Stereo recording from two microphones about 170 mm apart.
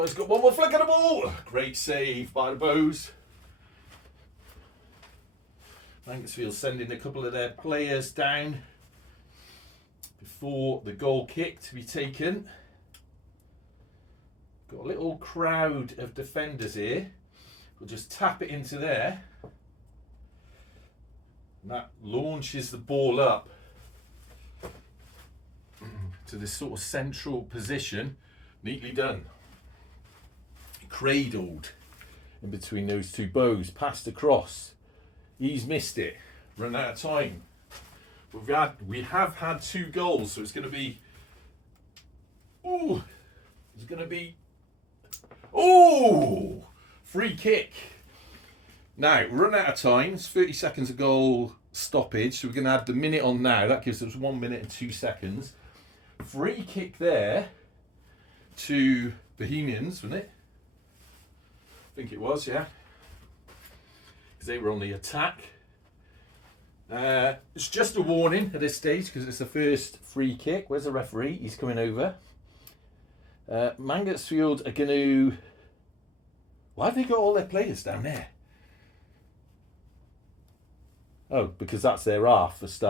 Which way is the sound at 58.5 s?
70° right (ahead or behind).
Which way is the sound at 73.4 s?
30° left (ahead or behind).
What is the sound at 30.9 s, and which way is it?
Speech, 50° left (ahead or behind).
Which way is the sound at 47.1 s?
70° right (ahead or behind).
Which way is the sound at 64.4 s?
15° left (ahead or behind).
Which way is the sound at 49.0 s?
80° right.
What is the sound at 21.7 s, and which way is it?
Speech, 35° left (ahead or behind).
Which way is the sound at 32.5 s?
25° left (ahead or behind).